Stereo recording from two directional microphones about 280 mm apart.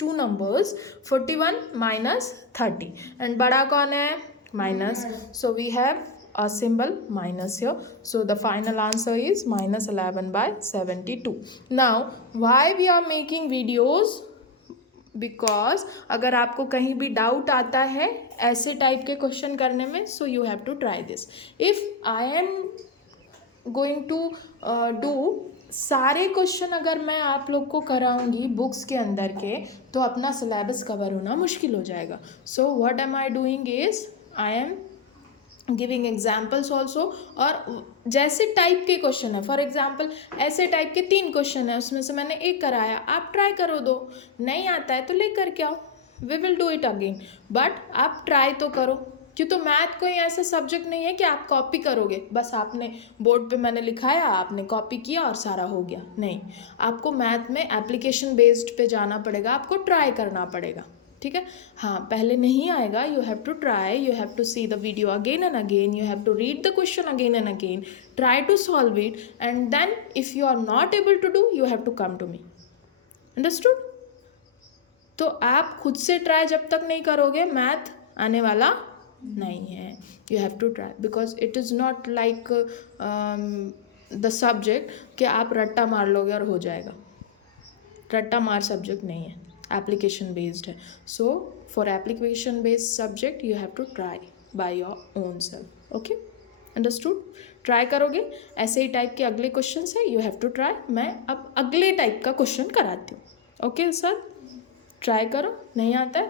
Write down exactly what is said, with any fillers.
Two numbers, forty one minus thirty, and बड़ा कौन है? Minus. So we have a symbol minus here. So the final answer is minus eleven by seventy-two. Now why we are making videos? Because अगर आपको कहीं भी doubt आता है ऐसे टाइप के क्वेश्चन करने में, so you have to try this. If I am going to uh, do सारे क्वेश्चन अगर मैं आप लोग को कराऊंगी बुक्स के अंदर के, तो अपना सिलेबस कवर होना मुश्किल हो जाएगा. So what am I doing is I am giving examples also. और जैसे टाइप के क्वेश्चन है, फॉर एग्जाम्पल ऐसे टाइप के तीन क्वेश्चन है, उसमें से मैंने एक कराया, आप ट्राई करो दो, नहीं आता है तो ले करके आओ, we will do it again, but आप ट्राई तो करो. क्यों? तो मैथ कोई ऐसा सब्जेक्ट नहीं है कि आप कॉपी करोगे, बस आपने बोर्ड पे मैंने लिखाया, आपने कॉपी किया और सारा हो गया. नहीं, आपको मैथ में एप्लीकेशन बेस्ड पे जाना पड़ेगा, आपको ट्राई करना पड़ेगा. ठीक है. हाँ, पहले नहीं आएगा, you have to try, you have to see the video again and again, you have to read the question again and again, try to solve it, and then if you are not able to do, you have to come to me. Understood? तो आप खुद से try जब तक नहीं करोगे, math आने वाला नहीं है. You have to try, because it is not like the subject कि आप रट्टा मार लोगे और हो जाएगा. रट्टा मार सब्जेक्ट नहीं है, एप्लीकेशन बेस्ड है. So for application based subject you have to try by your own self. Okay, understood? Try करोगे. ऐसे ही टाइप के अगले क्वेश्चन है, यू हैव टू ट्राई. मैं अब अगले टाइप का क्वेश्चन कराती हूँ. ओके सर, ट्राई करो, नहीं आता है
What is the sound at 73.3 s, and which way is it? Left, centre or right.
A woman's voice, left.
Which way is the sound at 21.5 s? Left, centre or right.
Centre.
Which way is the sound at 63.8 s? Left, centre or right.
Left.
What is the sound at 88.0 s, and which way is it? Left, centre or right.
A woman's voice, left.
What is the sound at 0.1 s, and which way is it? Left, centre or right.
A woman's voice, centre.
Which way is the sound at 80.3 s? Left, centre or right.
Left.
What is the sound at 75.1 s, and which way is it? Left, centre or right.
A woman's voice, left.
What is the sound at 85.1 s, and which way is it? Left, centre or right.
A woman's voice, left.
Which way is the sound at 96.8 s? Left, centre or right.
Left.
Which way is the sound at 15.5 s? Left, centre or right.
Centre.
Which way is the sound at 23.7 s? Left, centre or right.
Centre.